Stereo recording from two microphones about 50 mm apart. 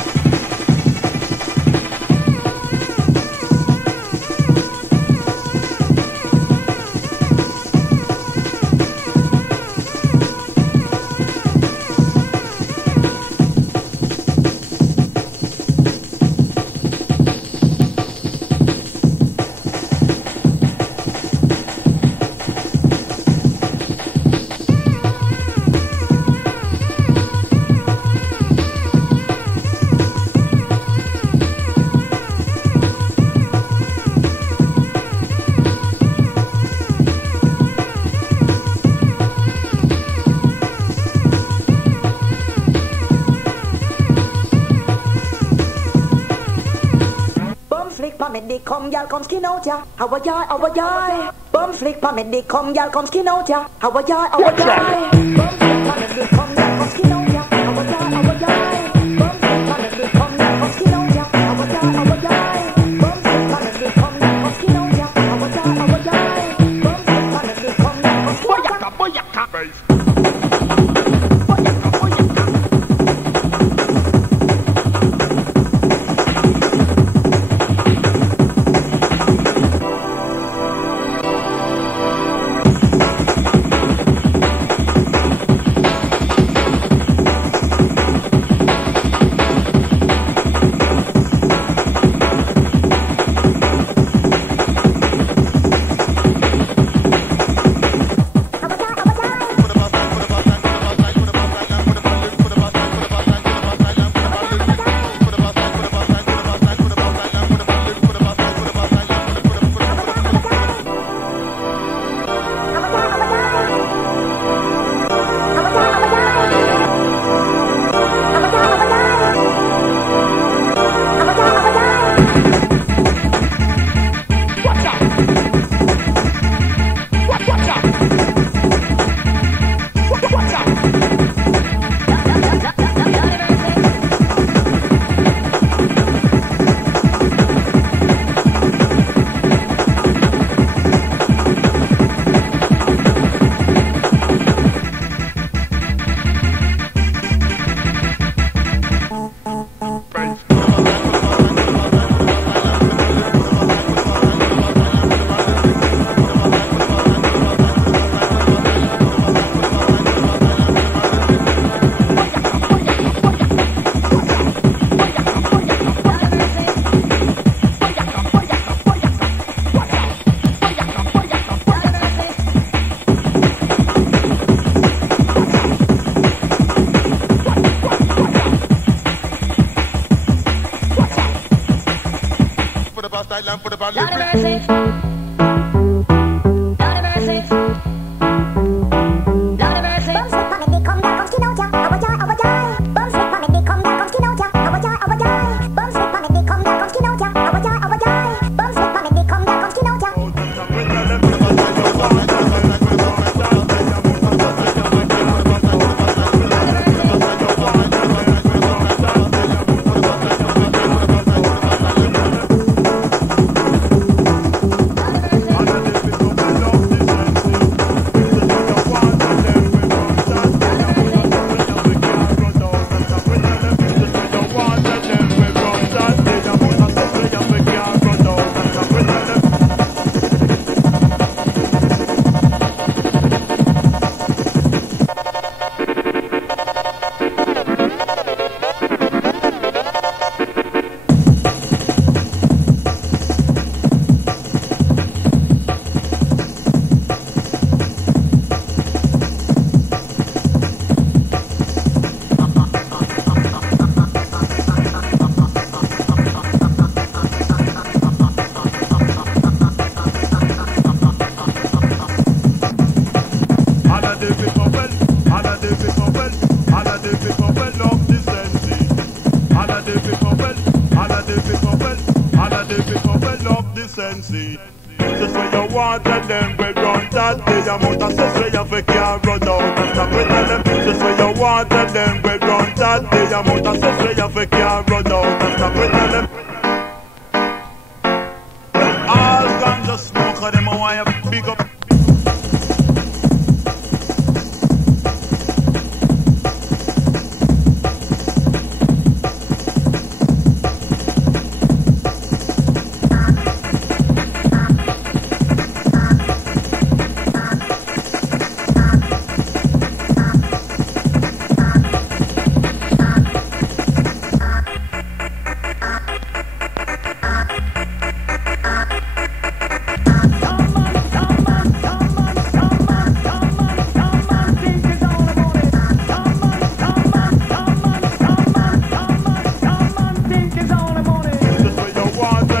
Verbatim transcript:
Med de kom, y'all kom skin out ya. How are y'all? How are y'all? Bum flick, pa med de kom, y'all kom skin out ya. How are y'all? How are y'all? Bum flick, pa med de kom, y'all kom skin out ya. How are y'all? How are y'all? Bum flick, pa med de kom, y'all kom skin out ya. How are y'all? How are y'all? Bum flick, pa med de kom, y'all kom skin out ya. How are y'all? How are y'all? Bum flick, pa med de kom, y'all kom skin out ya. Boyaka, boyaka, bass. Put it on the mercy. Lord of mercy. Lord of mercy. Bums with mommy, they come down, come skin out ya. Our joy, our joy. Bums with mommy, they come down, come skin out ya. Our joy, our joy. Bums with mommy, they come down, come skin out ya. Our joy, our joy. Bums with mommy, they come down, come skin out ya. Just when you want and then we run that day, your mother says we have a car run out. Just when you want and then we run that day, your mother says we have a car run out. All ganja smoker, them I want you big up.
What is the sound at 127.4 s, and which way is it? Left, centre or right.
Music, left.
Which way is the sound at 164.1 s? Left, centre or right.
Left.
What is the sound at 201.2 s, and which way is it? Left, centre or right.
Music, left.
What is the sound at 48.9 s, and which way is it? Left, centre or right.
Music, left.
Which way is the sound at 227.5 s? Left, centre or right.
Left.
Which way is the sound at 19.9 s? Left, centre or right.
Left.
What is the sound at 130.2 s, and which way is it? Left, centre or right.
Music, left.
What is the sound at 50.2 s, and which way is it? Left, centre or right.
Music, left.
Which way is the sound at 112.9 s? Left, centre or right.
Left.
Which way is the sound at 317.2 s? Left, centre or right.
Left.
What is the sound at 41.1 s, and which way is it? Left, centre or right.
Music, left.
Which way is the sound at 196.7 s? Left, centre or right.
Left.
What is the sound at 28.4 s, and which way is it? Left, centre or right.
Music, left.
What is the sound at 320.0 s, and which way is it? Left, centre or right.
Music, left.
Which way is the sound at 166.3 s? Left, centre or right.
Left.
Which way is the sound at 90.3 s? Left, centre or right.
Left.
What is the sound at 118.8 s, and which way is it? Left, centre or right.
Music, left.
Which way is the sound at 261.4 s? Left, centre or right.
Left.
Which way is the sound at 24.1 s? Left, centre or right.
Left.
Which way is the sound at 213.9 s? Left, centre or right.
Left.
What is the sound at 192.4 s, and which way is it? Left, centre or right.
Music, left.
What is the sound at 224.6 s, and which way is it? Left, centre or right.
Music, left.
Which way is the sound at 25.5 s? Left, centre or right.
Left.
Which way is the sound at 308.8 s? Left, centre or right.
Left.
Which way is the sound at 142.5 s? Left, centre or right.
Left.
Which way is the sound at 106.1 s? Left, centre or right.
Left.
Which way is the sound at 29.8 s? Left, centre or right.
Left.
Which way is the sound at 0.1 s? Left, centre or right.
Left.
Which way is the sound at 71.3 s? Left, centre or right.
Left.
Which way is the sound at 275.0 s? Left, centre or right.
Left.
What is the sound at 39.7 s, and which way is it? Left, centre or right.
Music, left.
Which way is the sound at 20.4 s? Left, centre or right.
Left.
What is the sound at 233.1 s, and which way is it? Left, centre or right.
Music, left.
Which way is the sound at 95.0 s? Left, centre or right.
Left.